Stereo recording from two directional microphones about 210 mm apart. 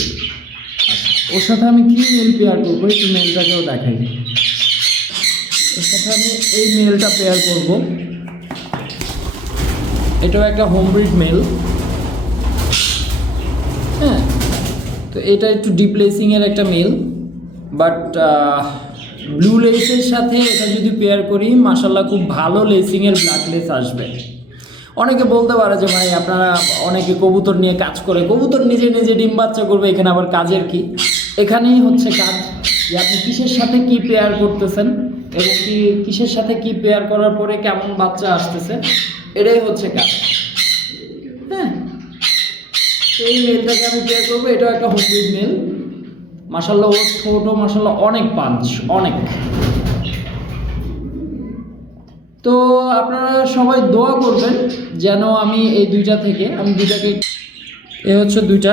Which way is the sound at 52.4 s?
20° right (ahead or behind).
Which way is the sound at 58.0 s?
20° right (ahead or behind).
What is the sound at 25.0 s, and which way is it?
A man's voice, 20° right (ahead or behind).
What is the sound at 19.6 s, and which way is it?
A man's voice, 25° right (ahead or behind).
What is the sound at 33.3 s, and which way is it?
A man's voice, 25° right (ahead or behind).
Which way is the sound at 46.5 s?
25° right (ahead or behind).